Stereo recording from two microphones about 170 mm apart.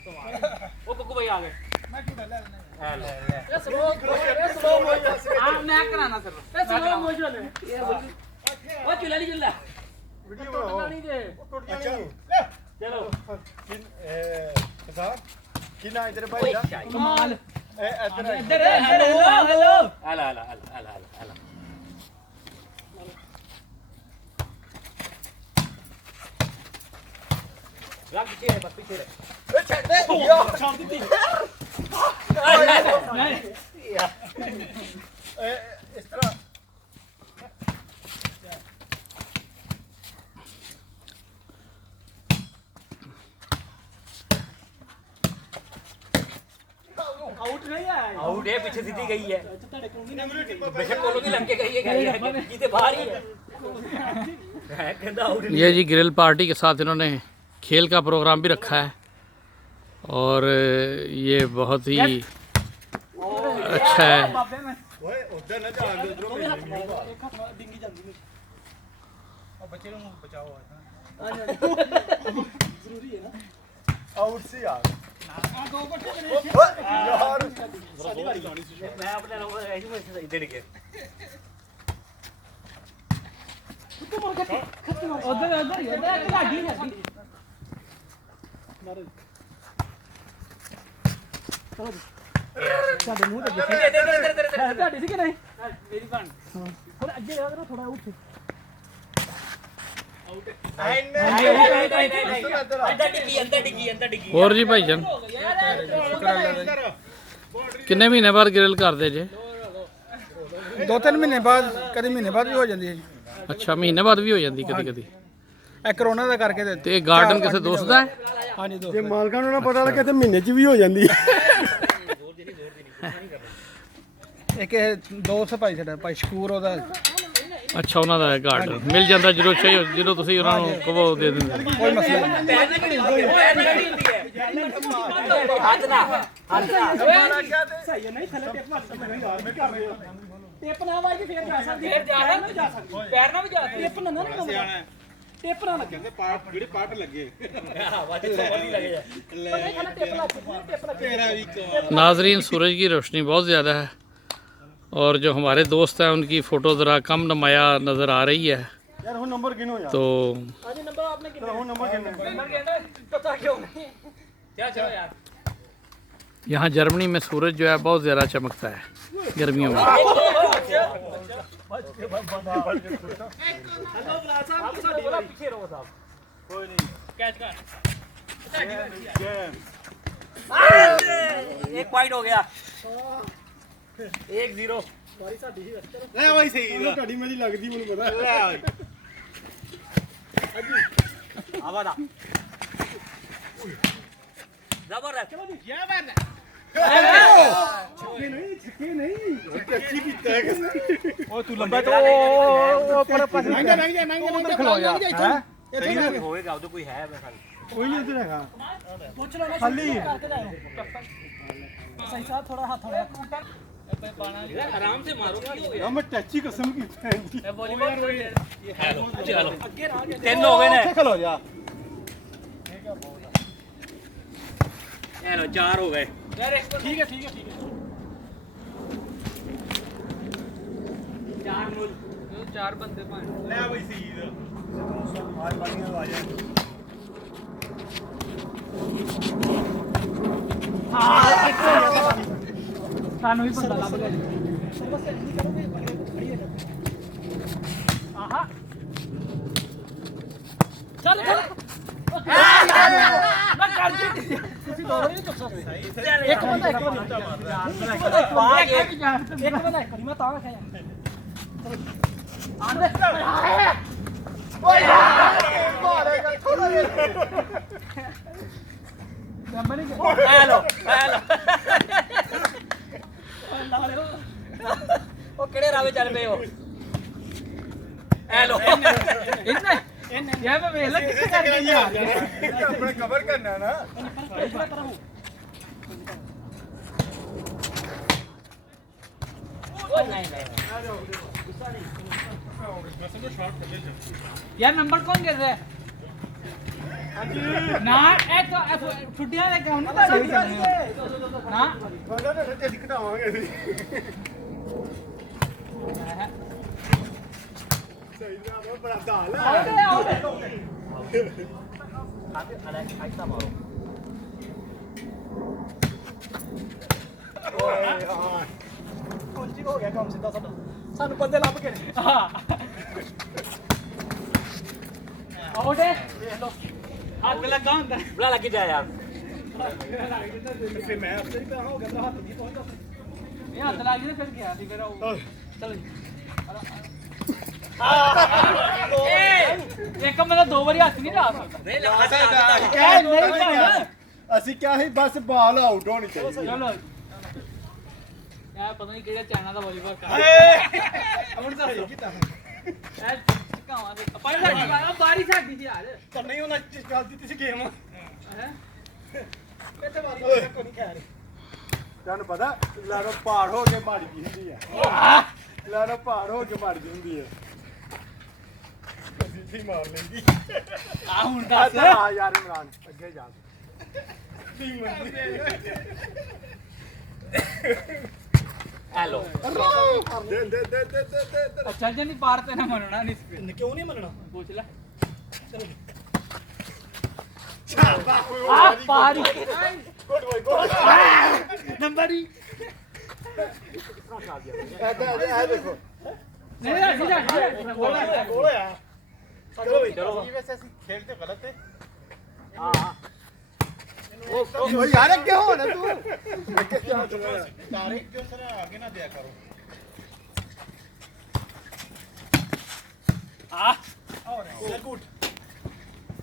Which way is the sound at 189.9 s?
70° right (ahead or behind).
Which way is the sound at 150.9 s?
70° left (ahead or behind).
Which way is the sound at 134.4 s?
40° right (ahead or behind).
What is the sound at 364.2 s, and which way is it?
Speech, 55° right (ahead or behind).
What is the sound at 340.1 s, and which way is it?
Speech, 15° left (ahead or behind).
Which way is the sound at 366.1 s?
20° left (ahead or behind).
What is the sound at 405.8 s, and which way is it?
Speech, 60° left (ahead or behind).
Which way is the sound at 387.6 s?
65° right (ahead or behind).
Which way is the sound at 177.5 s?
55° right (ahead or behind).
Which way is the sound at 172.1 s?
10° right (ahead or behind).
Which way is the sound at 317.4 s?
5° left (ahead or behind).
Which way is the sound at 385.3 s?
60° left (ahead or behind).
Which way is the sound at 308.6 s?
60° right (ahead or behind).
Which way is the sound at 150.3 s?
60° left (ahead or behind).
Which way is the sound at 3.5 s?
40° left (ahead or behind).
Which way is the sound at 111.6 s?
15° right (ahead or behind).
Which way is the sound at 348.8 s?
40° left (ahead or behind).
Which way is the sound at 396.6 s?
60° left (ahead or behind).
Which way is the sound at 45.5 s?
30° right (ahead or behind).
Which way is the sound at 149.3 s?
80° left.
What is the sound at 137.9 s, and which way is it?
A woman's voice, 50° right (ahead or behind).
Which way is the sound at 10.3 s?
5° right (ahead or behind).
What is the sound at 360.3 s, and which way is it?
Speech, 55° left (ahead or behind).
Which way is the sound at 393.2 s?
60° left (ahead or behind).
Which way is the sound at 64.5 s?
5° right (ahead or behind).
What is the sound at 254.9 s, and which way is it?
Speech, centre (ahead or behind).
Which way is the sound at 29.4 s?
10° right (ahead or behind).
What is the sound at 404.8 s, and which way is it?
A woman's voice, 20° right (ahead or behind).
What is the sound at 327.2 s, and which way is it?
A man's voice, 55° left (ahead or behind).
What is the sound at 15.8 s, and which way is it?
Speech, 25° right (ahead or behind).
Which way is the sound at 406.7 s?
25° right (ahead or behind).